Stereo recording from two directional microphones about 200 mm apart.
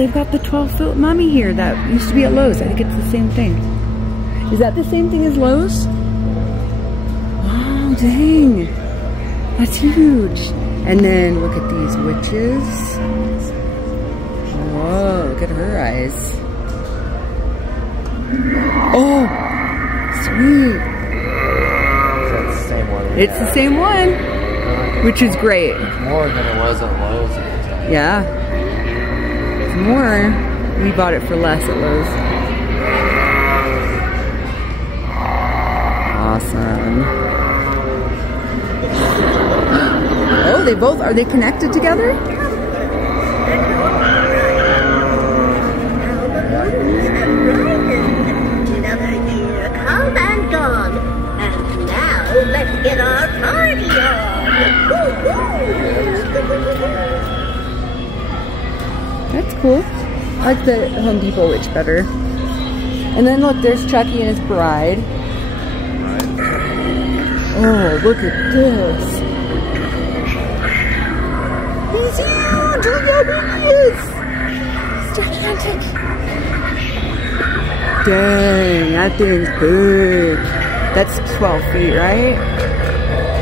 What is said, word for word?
They've got the twelve foot mummy here that used to be at Lowe's. I think it's the same thing. Is that the same thing as Lowe's? Oh, dang. That's huge. And then look at these witches. Whoa, look at her eyes. Oh, sweet. That's the same one. It's the same one, which is great. More than it was at Lowe's at the time. Yeah. It's more. We bought it for less at Lowe's. Awesome. Oh, they both, are they connected together? Come and gone. And now let's get our party on. That's cool. I like the Home Depot witch better. And then look, there's Chucky and his bride. Oh, look at this. He's huge! Look how big he is! It's gigantic. Dang, that thing's big. That's twelve feet, right?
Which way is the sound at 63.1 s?
15° left (ahead or behind).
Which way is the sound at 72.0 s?
15° left (ahead or behind).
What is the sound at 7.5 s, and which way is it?
Music, 25° left (ahead or behind).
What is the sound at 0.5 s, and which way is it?
A woman's voice, 10° left (ahead or behind).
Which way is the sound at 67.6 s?
15° left (ahead or behind).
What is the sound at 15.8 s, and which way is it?
A woman's voice, 20° left (ahead or behind).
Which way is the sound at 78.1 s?
20° left (ahead or behind).